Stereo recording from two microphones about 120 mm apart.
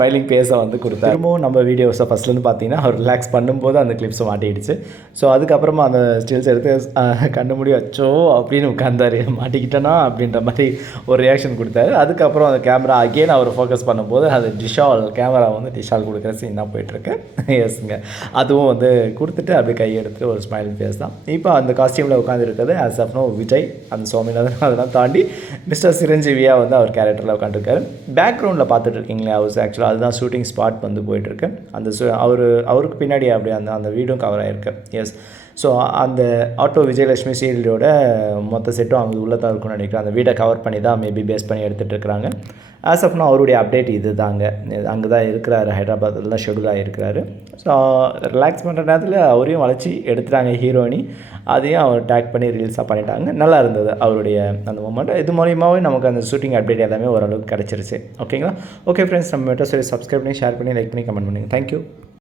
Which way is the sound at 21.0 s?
15° right (ahead or behind).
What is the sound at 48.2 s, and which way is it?
Speech, 20° right (ahead or behind).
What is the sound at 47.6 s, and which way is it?
Speech, centre (ahead or behind).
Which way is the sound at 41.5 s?
10° right (ahead or behind).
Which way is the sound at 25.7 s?
20° right (ahead or behind).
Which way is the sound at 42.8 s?
25° right (ahead or behind).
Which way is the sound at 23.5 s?
20° right (ahead or behind).